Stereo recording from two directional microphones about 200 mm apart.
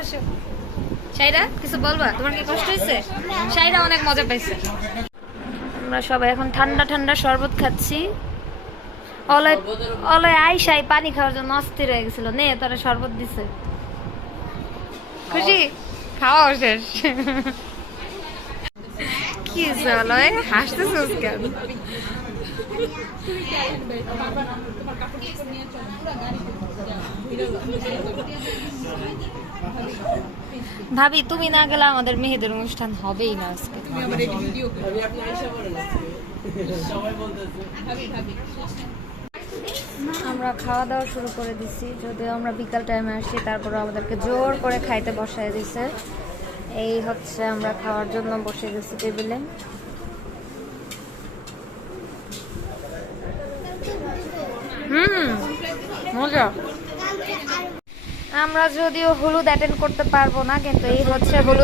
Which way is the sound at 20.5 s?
Centre (ahead or behind).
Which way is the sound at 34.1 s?
50° right (ahead or behind).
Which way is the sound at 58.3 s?
Centre (ahead or behind).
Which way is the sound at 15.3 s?
10° left (ahead or behind).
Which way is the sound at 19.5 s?
Centre (ahead or behind).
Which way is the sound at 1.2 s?
25° right (ahead or behind).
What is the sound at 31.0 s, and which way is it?
A woman's voice, 25° right (ahead or behind).